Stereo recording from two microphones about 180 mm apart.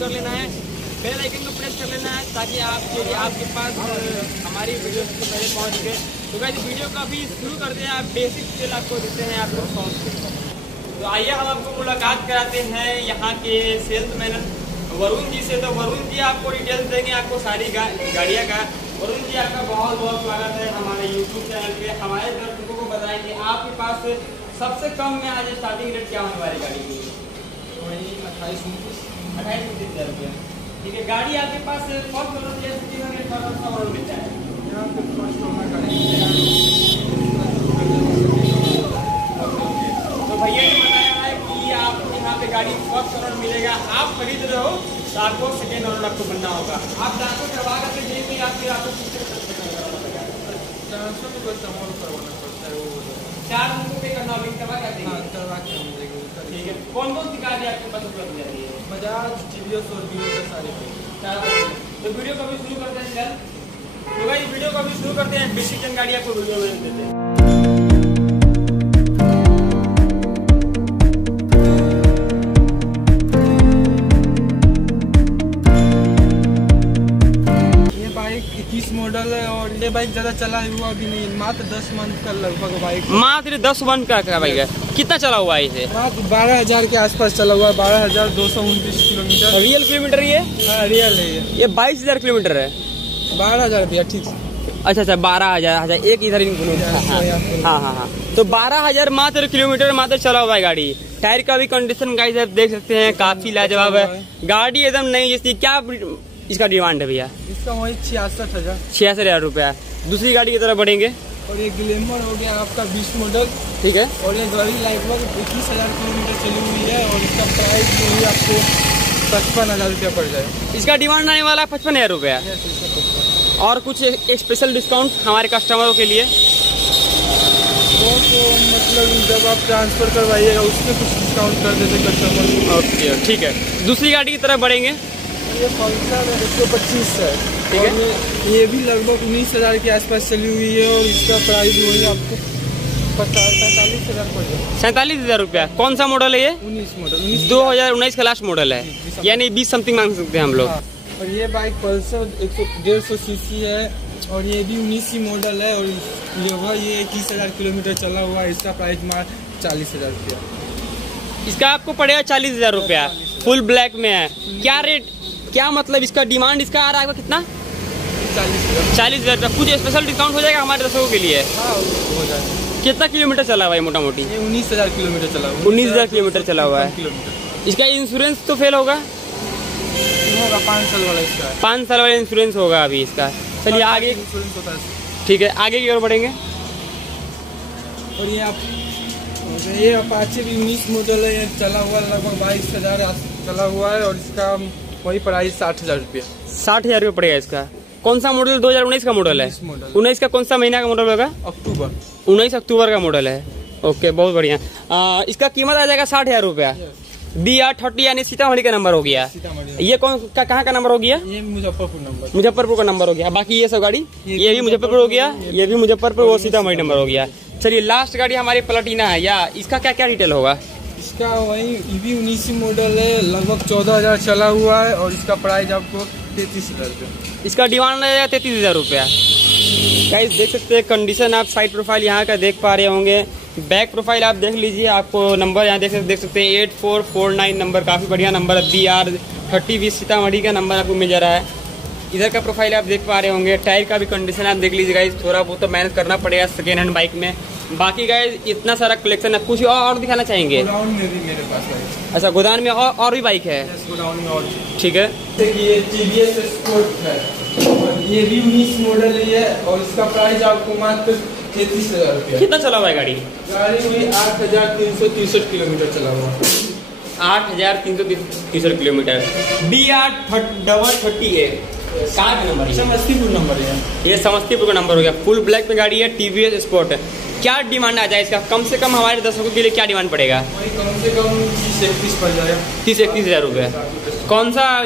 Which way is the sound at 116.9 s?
45° left (ahead or behind).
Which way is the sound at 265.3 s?
35° right (ahead or behind).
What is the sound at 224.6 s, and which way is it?
Speech, 15° right (ahead or behind).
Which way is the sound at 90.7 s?
10° left (ahead or behind).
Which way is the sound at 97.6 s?
15° right (ahead or behind).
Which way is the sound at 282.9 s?
5° right (ahead or behind).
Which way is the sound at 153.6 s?
30° left (ahead or behind).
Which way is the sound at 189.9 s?
45° left (ahead or behind).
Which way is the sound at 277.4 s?
5° left (ahead or behind).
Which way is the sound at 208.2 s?
10° left (ahead or behind).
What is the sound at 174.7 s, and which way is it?
Speech, 5° left (ahead or behind).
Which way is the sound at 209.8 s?
10° right (ahead or behind).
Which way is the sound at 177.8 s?
25° right (ahead or behind).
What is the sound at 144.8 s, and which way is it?
Speech, centre (ahead or behind).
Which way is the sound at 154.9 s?
40° left (ahead or behind).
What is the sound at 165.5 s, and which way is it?
A man's voice, 20° right (ahead or behind).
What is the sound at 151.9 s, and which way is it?
Speech, 20° left (ahead or behind).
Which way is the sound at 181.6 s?
5° right (ahead or behind).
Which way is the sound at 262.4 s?
10° right (ahead or behind).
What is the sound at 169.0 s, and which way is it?
Speech, centre (ahead or behind).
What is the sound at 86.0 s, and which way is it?
Speech, 45° left (ahead or behind).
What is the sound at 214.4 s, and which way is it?
Speech, centre (ahead or behind).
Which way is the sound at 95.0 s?
10° right (ahead or behind).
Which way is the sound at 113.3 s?
20° left (ahead or behind).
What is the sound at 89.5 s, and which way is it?
Speech, 25° right (ahead or behind).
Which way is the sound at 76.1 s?
Centre (ahead or behind).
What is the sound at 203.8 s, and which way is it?
A man's voice, 20° right (ahead or behind).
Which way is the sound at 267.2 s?
Centre (ahead or behind).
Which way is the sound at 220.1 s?
15° right (ahead or behind).